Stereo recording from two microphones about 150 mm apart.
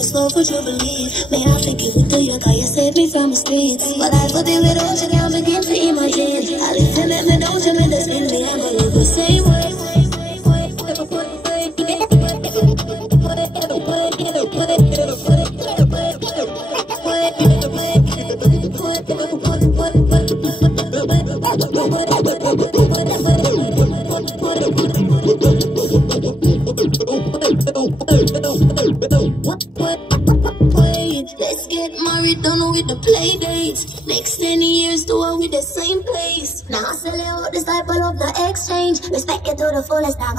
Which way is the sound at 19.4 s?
30° left (ahead or behind).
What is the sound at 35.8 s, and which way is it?
Child singing, 20° left (ahead or behind).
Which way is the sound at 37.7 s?
20° left (ahead or behind).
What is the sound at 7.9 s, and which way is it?
Music, 45° left (ahead or behind).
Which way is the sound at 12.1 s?
30° left (ahead or behind).